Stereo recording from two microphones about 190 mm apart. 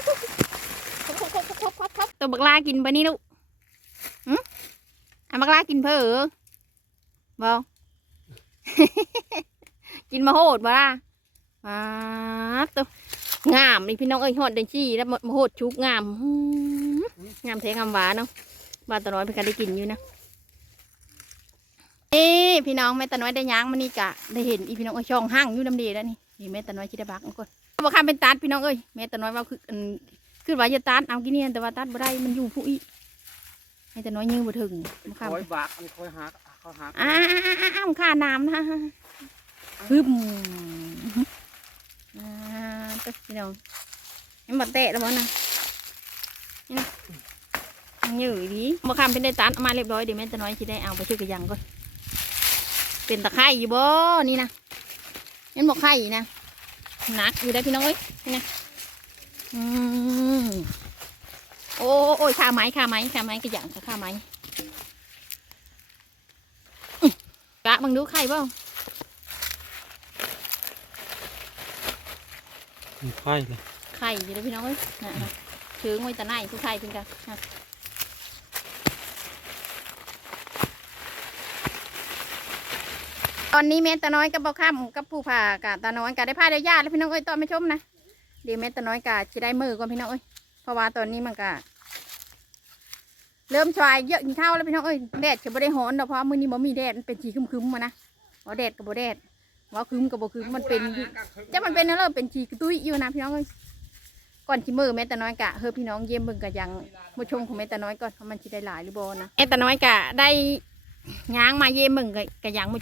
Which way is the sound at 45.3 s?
25° left (ahead or behind).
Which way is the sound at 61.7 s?
Centre (ahead or behind).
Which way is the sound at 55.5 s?
20° right (ahead or behind).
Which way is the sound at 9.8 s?
15° right (ahead or behind).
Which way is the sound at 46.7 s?
10° right (ahead or behind).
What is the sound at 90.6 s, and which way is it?
Speech, 15° right (ahead or behind).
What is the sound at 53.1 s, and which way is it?
Speech, 10° right (ahead or behind).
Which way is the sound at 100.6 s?
60° right (ahead or behind).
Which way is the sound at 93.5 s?
10° right (ahead or behind).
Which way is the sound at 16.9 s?
10° right (ahead or behind).